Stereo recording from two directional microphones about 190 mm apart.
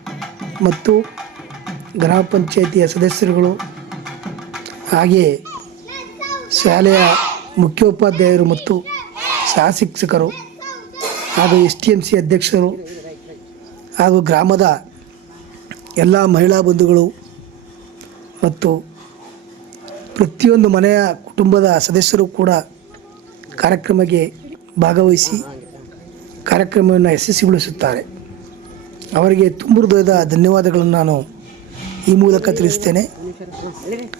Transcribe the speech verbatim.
ಮತ್ತು ಗ್ರಾಮ ಪಂಚಾಯಿತಿಯ ಸದಸ್ಯರುಗಳು ಹಾಗೆಯೇ ಶಾಲೆಯ ಮುಖ್ಯೋಪಾಧ್ಯಾಯರು ಮತ್ತು ಸಹ ಶಿಕ್ಷಕರು ಹಾಗೂ ಎಸ್ ಟಿ ಎಮ್ ಸಿ ಅಧ್ಯಕ್ಷರು ಹಾಗೂ ಗ್ರಾಮದ ಎಲ್ಲ ಮಹಿಳಾ ಬಂಧುಗಳು ಮತ್ತು ಪ್ರತಿಯೊಂದು ಮನೆಯ ಕುಟುಂಬದ ಸದಸ್ಯರು ಕೂಡ ಕಾರ್ಯಕ್ರಮಕ್ಕೆ ಭಾಗವಹಿಸಿ ಕಾರ್ಯಕ್ರಮವನ್ನು ಯಶಸ್ವಿಗೊಳಿಸುತ್ತಾರೆ. ಅವರಿಗೆ ತುಂಬ ಹೃದಯದ ಧನ್ಯವಾದಗಳನ್ನು ನಾನು ಈ ಮೂಲಕ ತಿಳಿಸ್ತೇನೆ.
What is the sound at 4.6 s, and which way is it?
Music, 65° right (ahead or behind).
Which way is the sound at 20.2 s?
65° right (ahead or behind).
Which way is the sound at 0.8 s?
60° right (ahead or behind).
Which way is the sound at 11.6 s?
60° right (ahead or behind).